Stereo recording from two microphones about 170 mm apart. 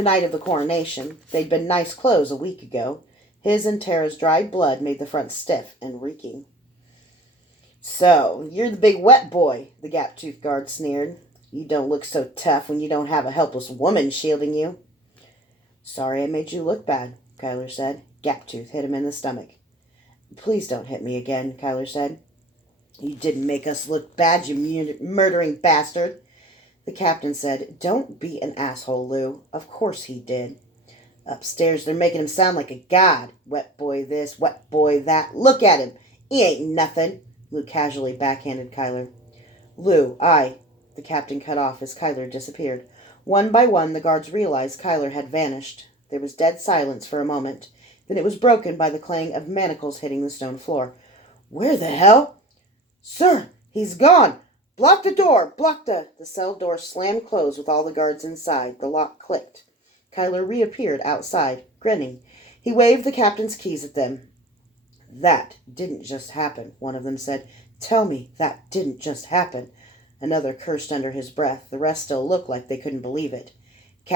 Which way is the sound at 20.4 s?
30° left (ahead or behind).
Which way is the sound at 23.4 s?
45° left (ahead or behind).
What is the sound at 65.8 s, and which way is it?
Speech, 35° left (ahead or behind).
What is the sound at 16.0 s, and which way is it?
Speech, 30° left (ahead or behind).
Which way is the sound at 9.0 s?
30° left (ahead or behind).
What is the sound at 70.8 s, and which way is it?
Speech, 30° left (ahead or behind).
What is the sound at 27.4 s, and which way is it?
Speech, 40° left (ahead or behind).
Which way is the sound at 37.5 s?
40° left (ahead or behind).